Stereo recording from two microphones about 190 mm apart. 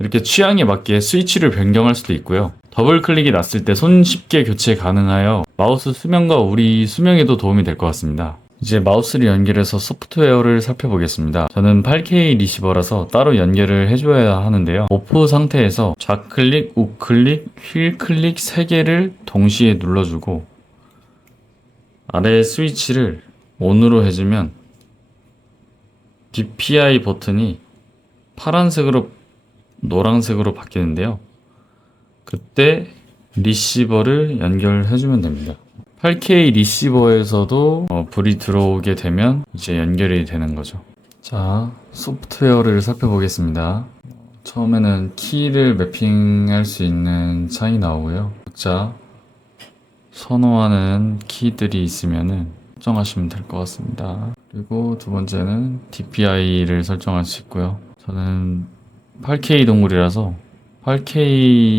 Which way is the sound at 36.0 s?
Centre (ahead or behind).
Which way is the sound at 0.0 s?
Centre (ahead or behind).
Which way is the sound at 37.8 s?
Centre (ahead or behind).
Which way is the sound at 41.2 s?
20° left (ahead or behind).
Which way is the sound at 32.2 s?
Centre (ahead or behind).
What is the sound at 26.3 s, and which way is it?
Speech, centre (ahead or behind).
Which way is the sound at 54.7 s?
20° left (ahead or behind).